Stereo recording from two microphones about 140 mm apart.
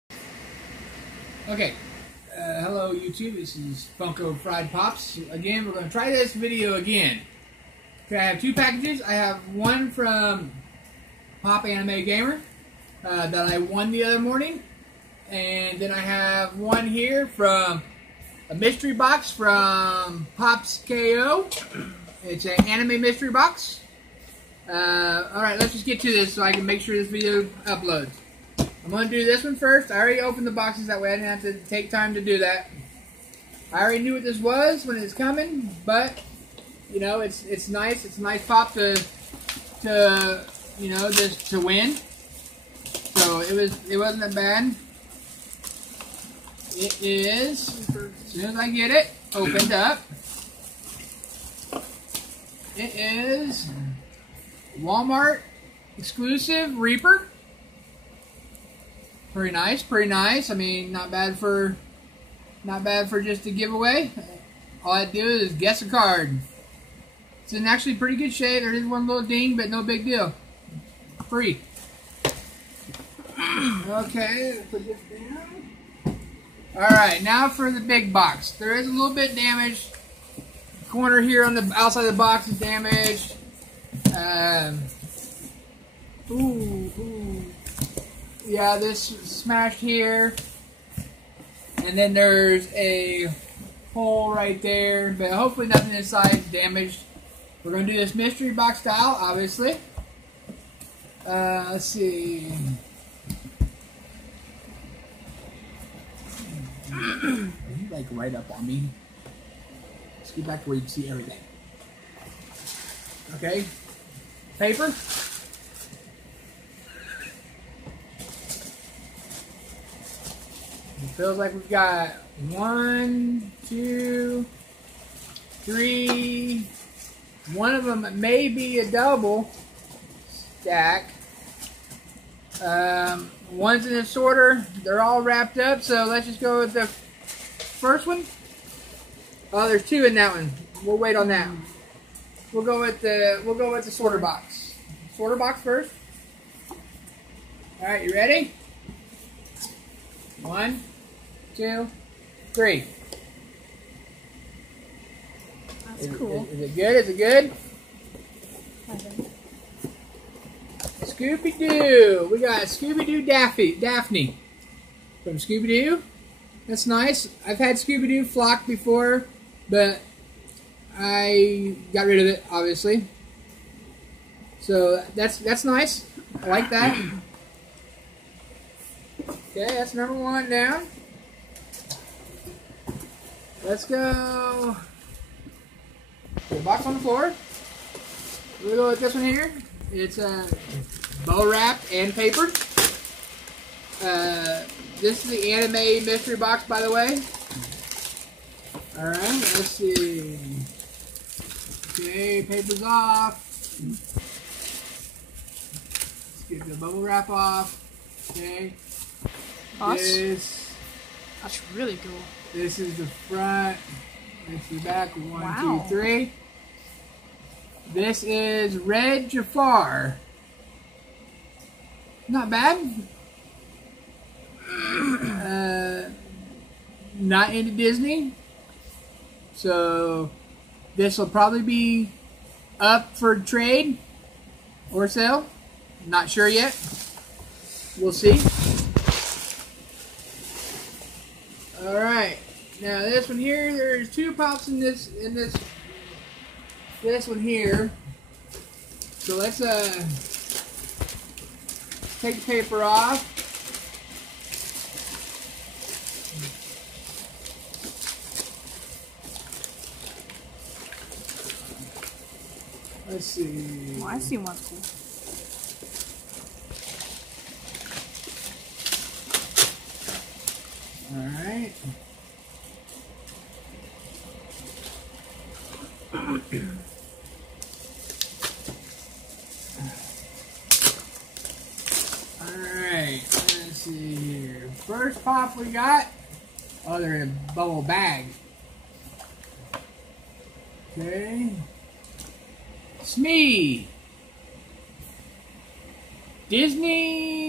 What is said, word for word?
Okay, uh, hello YouTube, this is Funko Fried Pops. Again, we're going to try this video again. Okay, I have two packages. I have one from Pop Anime Gamer uh, that I won the other morning. And then I have one here from a mystery box from Pops K O. It's an anime mystery box. Uh, Alright, let's just get to this so I can make sure this video uploads. I'm going to do this one first. I already opened the boxes, that way I didn't have to take time to do that. I already knew what this was when it was coming, but, you know, it's it's nice. It's a nice pop to, to you know, just to win. So it, was, it wasn't that bad. It is, as soon as I get it opened up, it is Walmart exclusive Reaper. Pretty nice, pretty nice. I mean, not bad for, not bad for just a giveaway. All I do is guess a card. It's in actually pretty good shape. There is one little ding, but no big deal. Free. Okay, put this down. All right, now for the big box. There is a little bit damaged. The corner here on the outside of the box is damaged. Um, ooh, ooh. Yeah, this is smashed here, and then there's a hole right there, but hopefully nothing inside is damaged. We're going to do this mystery box style, obviously. Uh, let's see. Are you like right up on me? Let's get back to where you can see everything. Okay. Paper. It feels like we've got one, two, three. One of them may be a double stack. Um, one's in this order. They're all wrapped up, so let's just go with the first one. Oh, there's two in that one. We'll wait on that. We'll go with the we'll go with the sorter box. Sorter box first. All right, you ready? One. Two, three. That's is, cool. Is, is it good? Is it good? I think. Scooby-Doo. We got Scooby-Doo Daffy, Daphne from Scooby-Doo. That's nice. I've had Scooby-Doo Flock before, but I got rid of it, obviously. So that's that's nice. I like that. Okay, that's number one down. Let's go. The box on the floor. We'll go with this one here. It's uh, bow wrapped and papered. Uh, this is the anime mystery box, by the way. All right, let's see. Okay, paper's off. Let's get the bubble wrap off. Okay. This. That's really cool. This is the front, this is the back, one, wow. two, three. This is Red Jafar. Not bad. Uh, not into Disney. So, this will probably be up for trade or sale. Not sure yet. We'll see. Alright, now this one here, there's two pops in this in this this one here. So let's uh take the paper off. Let's see. Oh, I see one's cool. Alright. Alright, let's see here. First pop we got. Oh, they're in a bubble bag. Okay. Smee. Disney.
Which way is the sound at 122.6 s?
20° right (ahead or behind).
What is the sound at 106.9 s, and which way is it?
Speech, 5° right (ahead or behind).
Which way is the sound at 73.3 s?
5° right (ahead or behind).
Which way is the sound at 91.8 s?
35° right (ahead or behind).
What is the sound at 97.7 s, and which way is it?
Speech, 40° right (ahead or behind).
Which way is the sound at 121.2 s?
15° right (ahead or behind).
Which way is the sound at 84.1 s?
20° right (ahead or behind).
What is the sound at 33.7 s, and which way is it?
Speech, 15° right (ahead or behind).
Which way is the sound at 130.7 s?
15° right (ahead or behind).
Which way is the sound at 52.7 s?
10° right (ahead or behind).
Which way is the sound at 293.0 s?
10° right (ahead or behind).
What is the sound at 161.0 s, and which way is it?
Speech, 5° right (ahead or behind).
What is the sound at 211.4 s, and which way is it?
Speech, 5° left (ahead or behind).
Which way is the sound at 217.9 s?
5° right (ahead or behind).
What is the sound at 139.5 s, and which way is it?
Speech, 5° right (ahead or behind).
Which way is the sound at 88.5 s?
20° right (ahead or behind).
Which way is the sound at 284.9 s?
5° right (ahead or behind).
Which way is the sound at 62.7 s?
Centre (ahead or behind).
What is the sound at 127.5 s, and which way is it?
Speech, 15° right (ahead or behind).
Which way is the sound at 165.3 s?
Centre (ahead or behind).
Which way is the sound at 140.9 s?
15° right (ahead or behind).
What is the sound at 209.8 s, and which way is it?
Speech, centre (ahead or behind).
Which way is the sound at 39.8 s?
10° right (ahead or behind).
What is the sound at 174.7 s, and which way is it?
Speech, centre (ahead or behind).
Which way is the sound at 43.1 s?
15° right (ahead or behind).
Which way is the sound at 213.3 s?
10° right (ahead or behind).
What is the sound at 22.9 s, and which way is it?
Speech, 10° right (ahead or behind).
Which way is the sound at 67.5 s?
5° right (ahead or behind).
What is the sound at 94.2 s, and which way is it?
Speech, 35° right (ahead or behind).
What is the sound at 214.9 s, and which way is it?
Speech, 10° right (ahead or behind).